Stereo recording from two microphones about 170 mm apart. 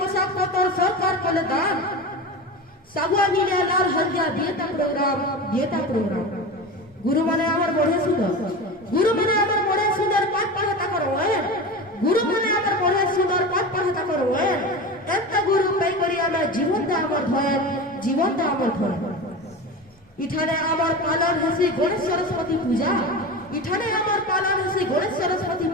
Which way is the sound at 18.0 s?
55° left (ahead or behind).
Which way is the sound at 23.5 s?
55° left (ahead or behind).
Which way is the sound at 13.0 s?
55° left (ahead or behind).